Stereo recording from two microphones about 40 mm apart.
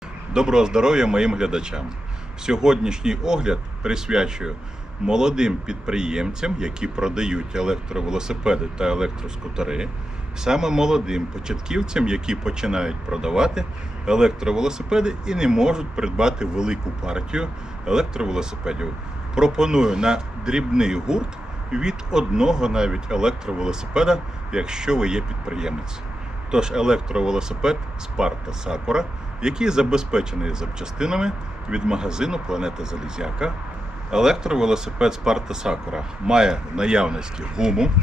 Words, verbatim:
Доброго здоров'я моїм глядачам! Сьогоднішній огляд присвячую молодим підприємцям, які продають електровелосипеди та електроскутери, саме молодим початківцям, які починають продавати електровелосипеди і не можуть придбати велику партію електровелосипедів. Пропоную на дрібний гурт від одного навіть електровелосипеда, якщо ви є підприємець. Тож електровелосипед Sparta Sakura, який забезпечений запчастинами від магазину Планета Залізяка. Електровелосипед Sparta Sakura має в наявності гуму,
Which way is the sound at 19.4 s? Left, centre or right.
Centre.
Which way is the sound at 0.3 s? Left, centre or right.
Centre.